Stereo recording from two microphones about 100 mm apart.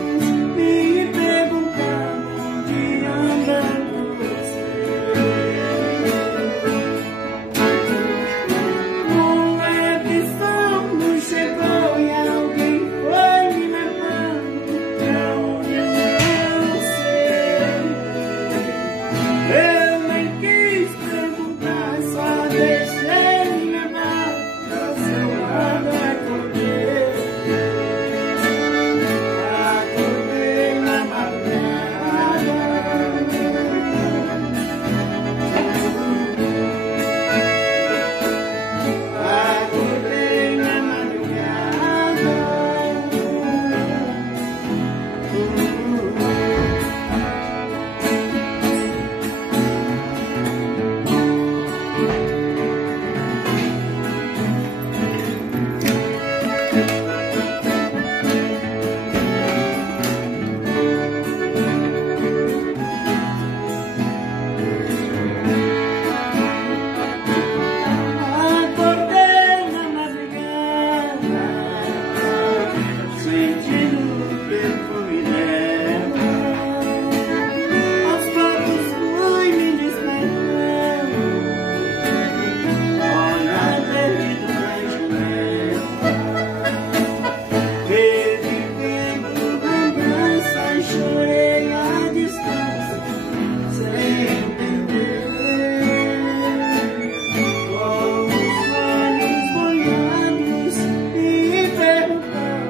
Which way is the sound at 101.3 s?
45° right (ahead or behind).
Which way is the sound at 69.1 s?
30° right (ahead or behind).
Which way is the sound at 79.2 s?
30° right (ahead or behind).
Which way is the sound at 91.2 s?
25° right (ahead or behind).